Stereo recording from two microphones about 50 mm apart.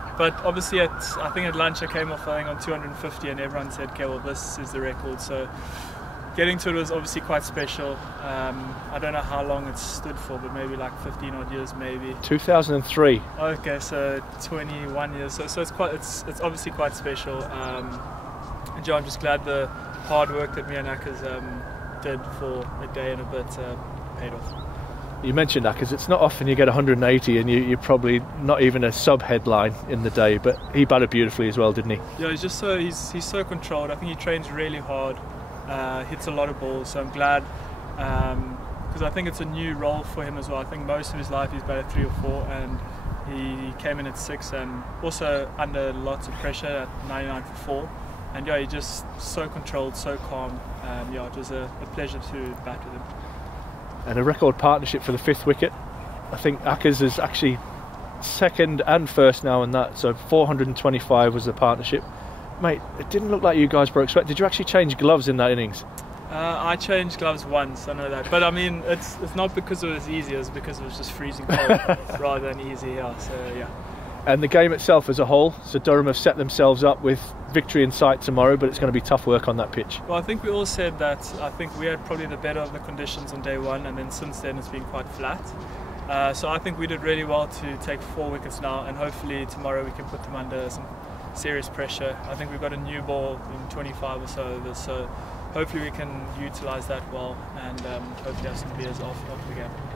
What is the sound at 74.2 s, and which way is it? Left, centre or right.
Speech, left.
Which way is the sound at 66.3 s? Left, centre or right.
Centre.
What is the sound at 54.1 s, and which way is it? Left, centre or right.
Speech, left.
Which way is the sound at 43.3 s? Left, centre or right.
Centre.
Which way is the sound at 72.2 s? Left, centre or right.
Centre.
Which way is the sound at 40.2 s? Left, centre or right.
Centre.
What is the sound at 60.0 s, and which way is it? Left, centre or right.
Speech, left.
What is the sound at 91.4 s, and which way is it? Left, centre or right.
Speech, centre.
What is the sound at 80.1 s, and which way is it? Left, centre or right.
Speech, centre.